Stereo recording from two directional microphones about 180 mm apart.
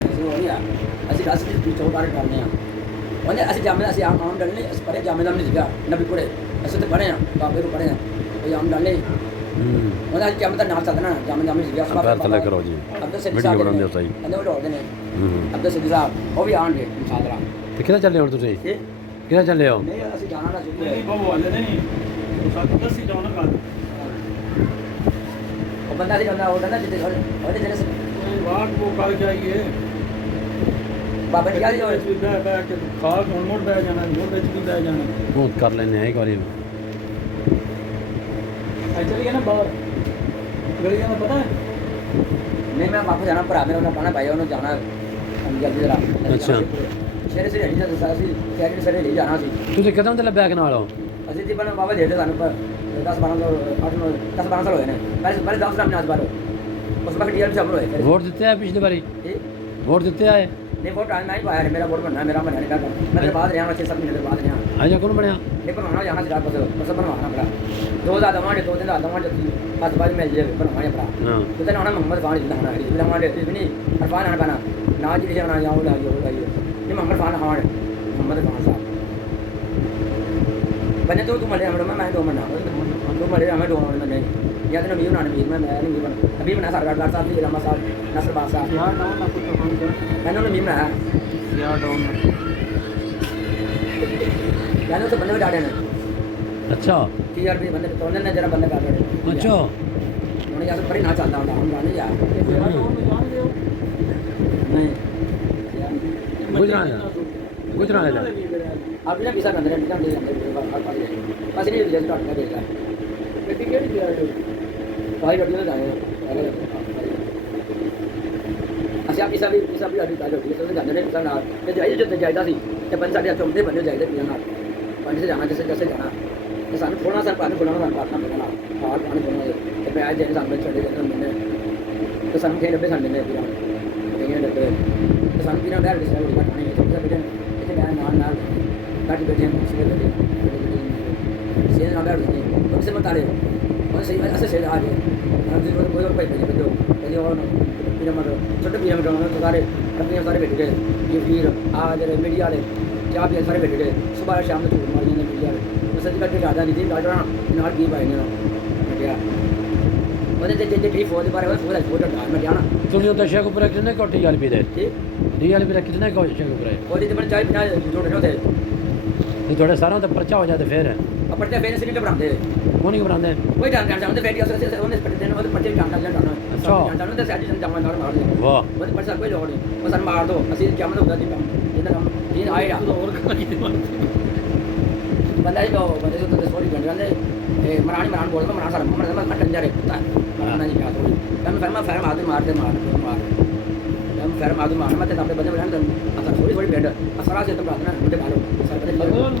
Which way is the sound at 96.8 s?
50° left (ahead or behind).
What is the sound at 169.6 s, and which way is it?
Speech, 50° left (ahead or behind).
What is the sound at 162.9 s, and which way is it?
Speech, 45° left (ahead or behind).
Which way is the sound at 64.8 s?
50° left (ahead or behind).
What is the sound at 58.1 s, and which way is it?
A man's voice, 55° left (ahead or behind).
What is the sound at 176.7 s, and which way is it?
Speech, 45° left (ahead or behind).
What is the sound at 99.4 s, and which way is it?
Speech, 50° left (ahead or behind).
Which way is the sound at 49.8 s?
50° left (ahead or behind).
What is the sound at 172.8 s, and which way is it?
Speech, 45° left (ahead or behind).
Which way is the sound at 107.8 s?
75° left (ahead or behind).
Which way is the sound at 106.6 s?
65° left (ahead or behind).